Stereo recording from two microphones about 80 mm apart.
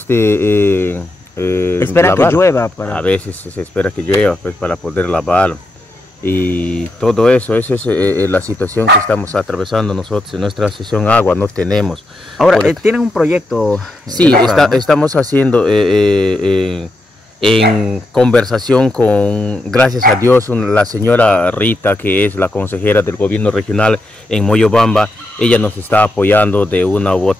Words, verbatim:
Este, eh, eh, espera lavar. que llueva. Para... A veces se espera que llueva pues, para poder lavar. Y todo eso, esa es eh, la situación que estamos atravesando nosotros. En nuestra sesión agua no tenemos. Ahora, Por... eh, ¿tienen un proyecto? Sí, está, ¿no? estamos haciendo... Eh, eh, eh, en conversación con, gracias a Dios, un, la señora Rita, que es la consejera del gobierno regional en Moyobamba, ella nos está apoyando de una u otra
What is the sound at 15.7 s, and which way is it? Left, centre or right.
Speech, centre.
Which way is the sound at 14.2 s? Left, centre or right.
Centre.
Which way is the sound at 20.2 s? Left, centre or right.
Left.